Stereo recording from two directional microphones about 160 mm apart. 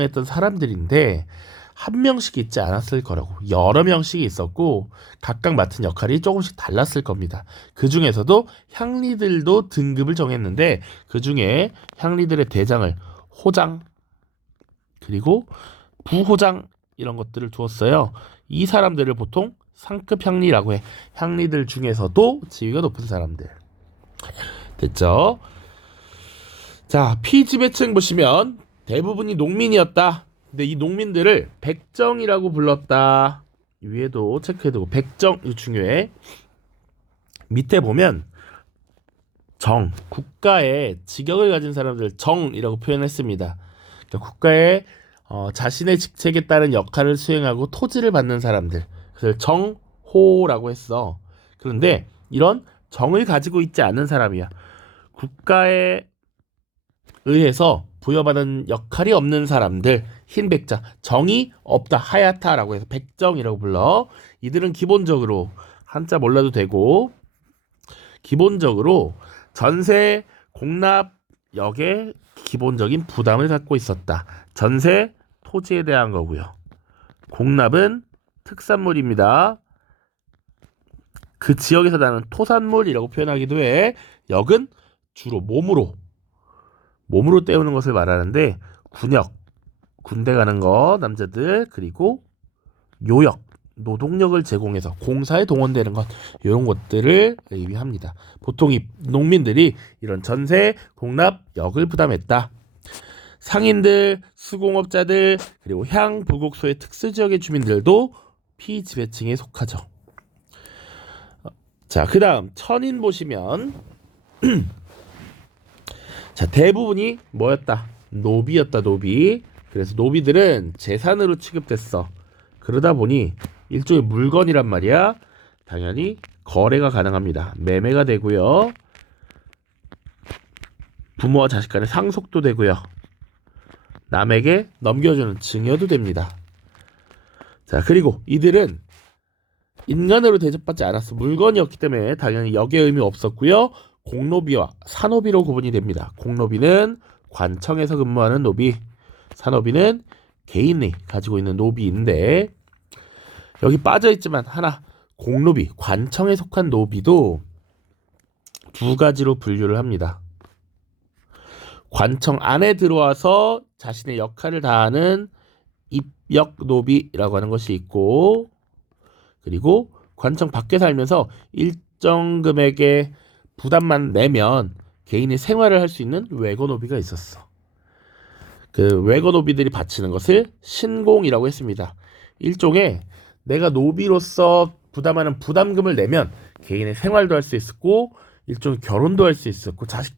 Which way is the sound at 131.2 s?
40° right (ahead or behind).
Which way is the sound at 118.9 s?
35° right (ahead or behind).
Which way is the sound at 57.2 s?
40° right (ahead or behind).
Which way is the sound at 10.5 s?
35° right (ahead or behind).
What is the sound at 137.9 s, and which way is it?
Speech, 45° right (ahead or behind).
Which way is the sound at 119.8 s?
45° right (ahead or behind).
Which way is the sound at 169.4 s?
40° right (ahead or behind).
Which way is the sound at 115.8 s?
40° right (ahead or behind).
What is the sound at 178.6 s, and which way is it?
Speech, 25° right (ahead or behind).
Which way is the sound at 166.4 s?
45° right (ahead or behind).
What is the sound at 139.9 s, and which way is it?
Speech, 30° right (ahead or behind).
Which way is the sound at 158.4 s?
45° right (ahead or behind).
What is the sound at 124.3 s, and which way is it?
Speech, 45° right (ahead or behind).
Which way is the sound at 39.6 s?
40° right (ahead or behind).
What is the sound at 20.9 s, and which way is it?
Speech, 25° right (ahead or behind).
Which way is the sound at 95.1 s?
30° right (ahead or behind).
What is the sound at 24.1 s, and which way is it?
Speech, 30° right (ahead or behind).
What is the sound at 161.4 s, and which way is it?
Speech, 40° right (ahead or behind).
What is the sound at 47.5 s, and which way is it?
Speech, 30° right (ahead or behind).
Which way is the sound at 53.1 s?
50° right (ahead or behind).